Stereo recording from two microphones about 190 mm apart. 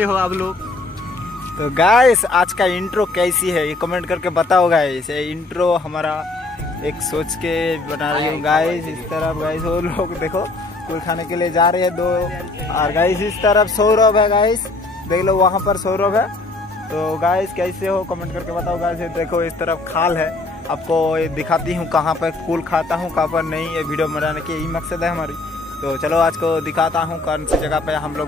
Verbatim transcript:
हो आप लोग। तो गाइस आज का इंट्रो कैसी है ये कमेंट करके बताओ गाइस। इंट्रो हमारा एक सोच के बना रही हूँ गाइस। इस तरफ गाइस वो लोग देखो कुल खाने के लिए जा रहे हैं दो। और गाइस इस तरफ सौरभ है गाइस, देख लो वहाँ पर सौरभ है। तो गाइस कैसे हो कमेंट करके बताओ गाइस। देखो इस तरफ खाल है, आपको दिखाती हूँ कहाँ पर कुल खाता हूँ कहाँ पर नहीं। ये वीडियो बनाने की यही मकसद है हमारी। तो चलो आज को दिखाता हूँ कौन सी जगह पे हम लोग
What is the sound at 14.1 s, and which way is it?
Speech, 25° left (ahead or behind).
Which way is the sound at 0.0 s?
10° right (ahead or behind).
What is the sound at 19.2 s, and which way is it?
Speech, 15° left (ahead or behind).